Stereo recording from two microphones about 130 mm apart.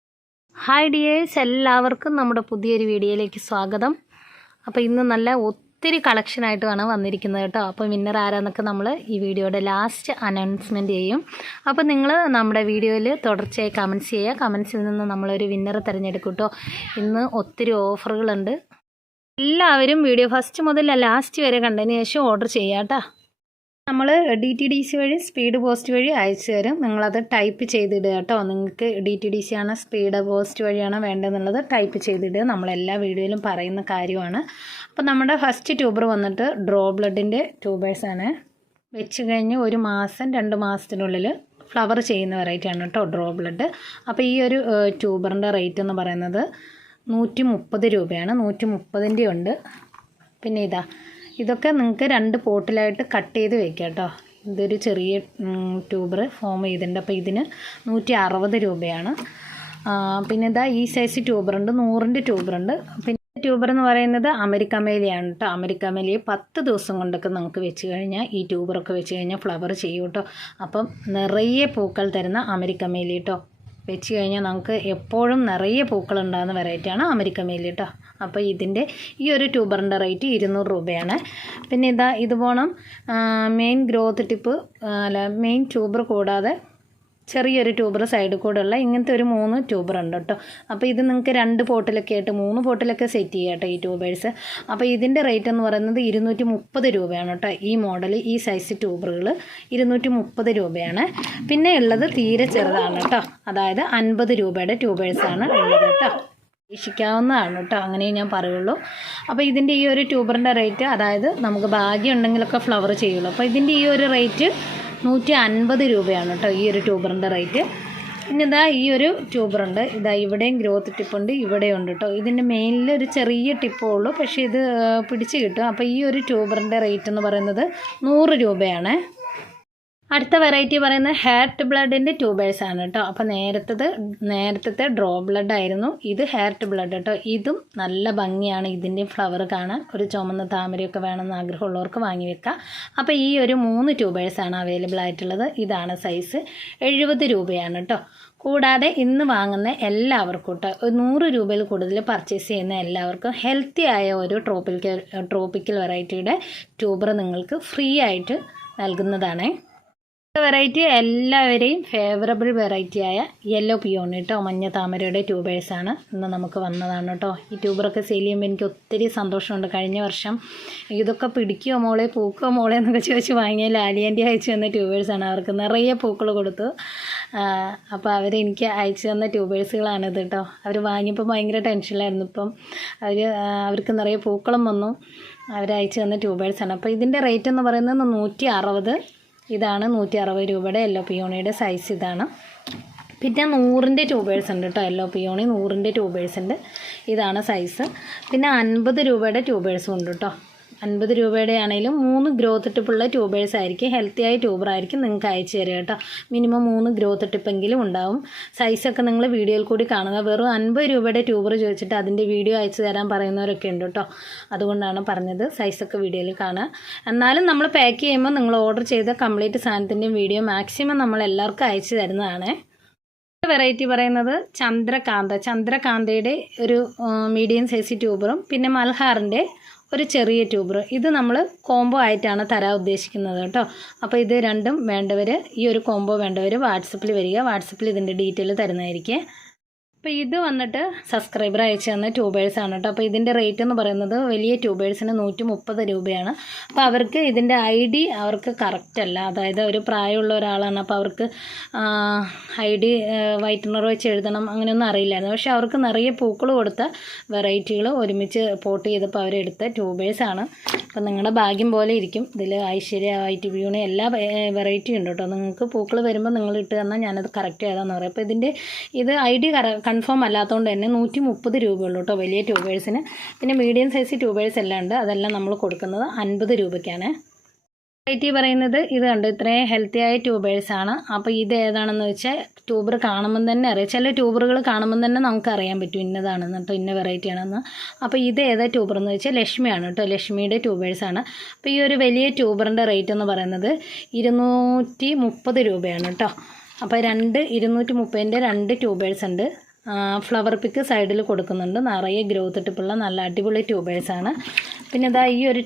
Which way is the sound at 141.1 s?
5° right (ahead or behind).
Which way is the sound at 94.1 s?
Centre (ahead or behind).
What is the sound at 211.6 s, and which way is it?
A woman's voice, 5° right (ahead or behind).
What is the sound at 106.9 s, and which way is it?
A woman's voice, 5° right (ahead or behind).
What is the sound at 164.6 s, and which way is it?
Speech, 5° right (ahead or behind).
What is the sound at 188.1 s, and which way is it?
A woman's voice, 5° right (ahead or behind).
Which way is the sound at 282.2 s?
Centre (ahead or behind).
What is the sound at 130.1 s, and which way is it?
A woman's voice, 5° right (ahead or behind).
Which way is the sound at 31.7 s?
20° left (ahead or behind).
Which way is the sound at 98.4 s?
Centre (ahead or behind).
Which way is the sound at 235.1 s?
5° right (ahead or behind).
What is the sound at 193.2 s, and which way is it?
A woman's voice, 10° left (ahead or behind).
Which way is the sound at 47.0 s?
Centre (ahead or behind).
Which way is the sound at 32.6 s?
Centre (ahead or behind).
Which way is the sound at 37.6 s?
25° left (ahead or behind).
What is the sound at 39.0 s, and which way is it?
A woman's voice, centre (ahead or behind).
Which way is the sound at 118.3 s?
5° right (ahead or behind).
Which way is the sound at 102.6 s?
5° right (ahead or behind).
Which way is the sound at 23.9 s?
Centre (ahead or behind).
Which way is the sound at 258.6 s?
5° left (ahead or behind).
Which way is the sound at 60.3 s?
5° right (ahead or behind).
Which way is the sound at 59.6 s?
15° left (ahead or behind).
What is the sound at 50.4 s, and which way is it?
A woman's voice, centre (ahead or behind).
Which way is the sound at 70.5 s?
Centre (ahead or behind).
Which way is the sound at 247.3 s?
15° left (ahead or behind).